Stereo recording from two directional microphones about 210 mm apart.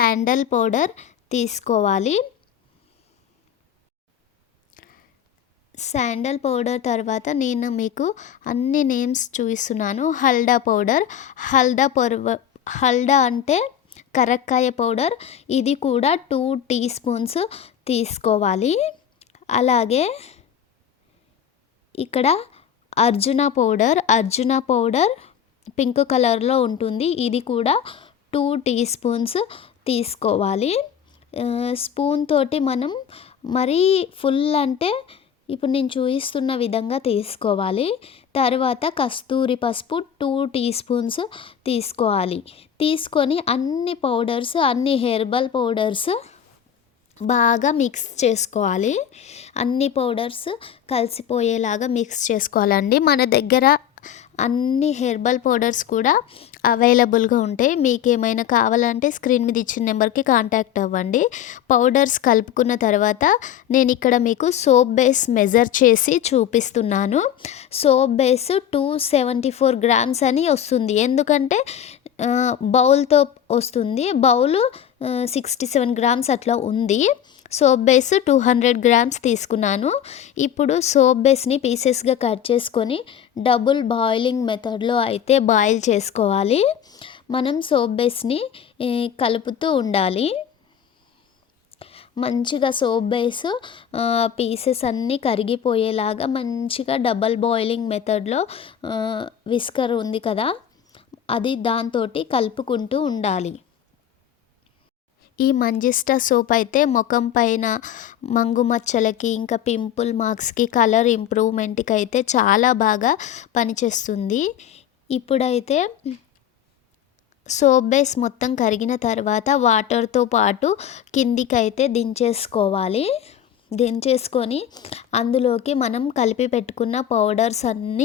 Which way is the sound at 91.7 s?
25° left (ahead or behind).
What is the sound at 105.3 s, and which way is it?
Speech, 45° left (ahead or behind).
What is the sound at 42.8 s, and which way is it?
Speech, 25° left (ahead or behind).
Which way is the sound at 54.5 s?
25° left (ahead or behind).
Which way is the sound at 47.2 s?
35° left (ahead or behind).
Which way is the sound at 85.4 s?
35° left (ahead or behind).